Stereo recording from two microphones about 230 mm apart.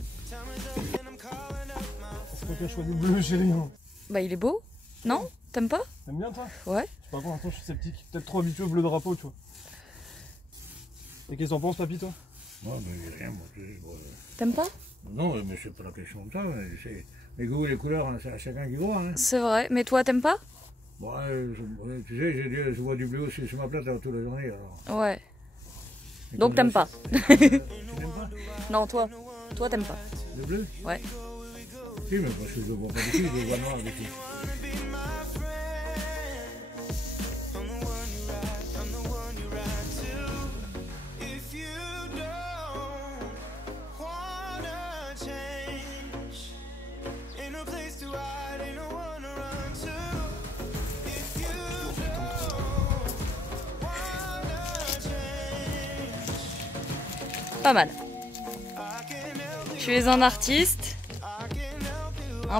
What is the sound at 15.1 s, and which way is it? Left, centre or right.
Speech, right.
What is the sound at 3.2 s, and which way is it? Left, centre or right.
Speech, left.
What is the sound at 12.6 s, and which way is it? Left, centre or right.
Speech, right.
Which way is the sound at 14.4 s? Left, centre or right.
Centre.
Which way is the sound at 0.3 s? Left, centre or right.
Centre.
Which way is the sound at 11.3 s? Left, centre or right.
Left.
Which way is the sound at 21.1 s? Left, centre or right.
Right.